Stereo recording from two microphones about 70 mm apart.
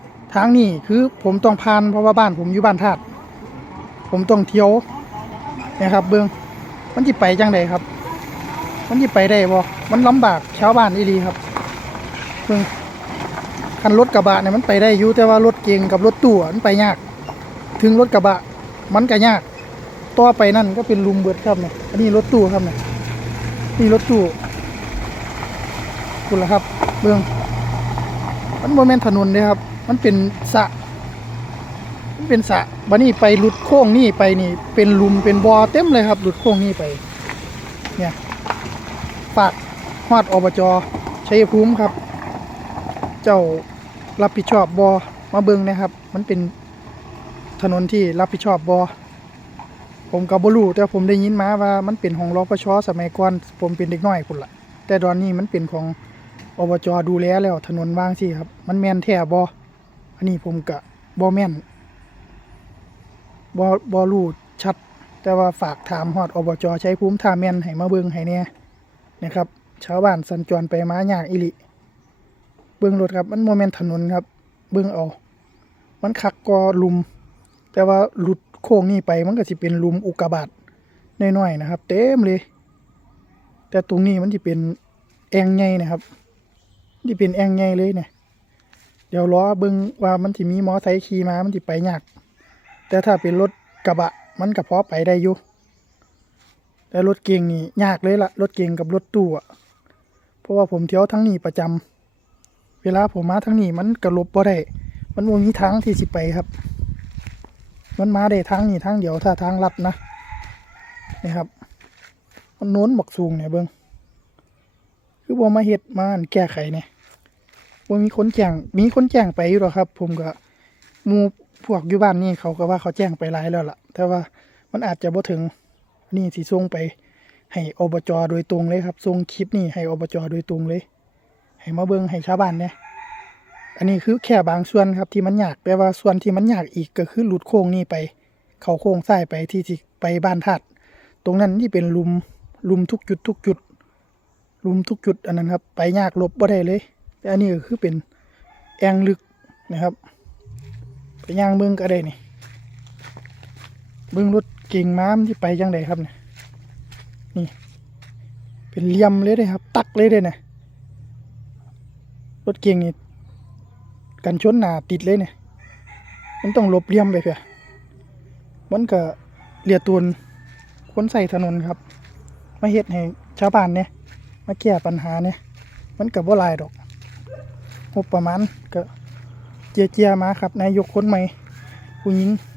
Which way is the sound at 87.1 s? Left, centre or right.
Left.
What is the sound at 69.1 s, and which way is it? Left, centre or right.
Speech, centre.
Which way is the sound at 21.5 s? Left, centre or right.
Left.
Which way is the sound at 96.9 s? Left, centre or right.
Left.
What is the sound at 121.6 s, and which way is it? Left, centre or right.
Speech, centre.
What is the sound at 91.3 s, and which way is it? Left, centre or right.
Speech, centre.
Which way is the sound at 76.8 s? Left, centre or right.
Left.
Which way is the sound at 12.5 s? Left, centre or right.
Left.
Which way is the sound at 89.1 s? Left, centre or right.
Left.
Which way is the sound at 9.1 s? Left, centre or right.
Left.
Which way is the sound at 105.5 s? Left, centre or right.
Left.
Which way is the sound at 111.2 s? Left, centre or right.
Left.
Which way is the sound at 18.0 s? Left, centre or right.
Left.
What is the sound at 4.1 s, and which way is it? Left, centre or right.
Speech, left.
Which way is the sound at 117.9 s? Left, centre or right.
Centre.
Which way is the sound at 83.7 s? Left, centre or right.
Left.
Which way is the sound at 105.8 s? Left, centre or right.
Left.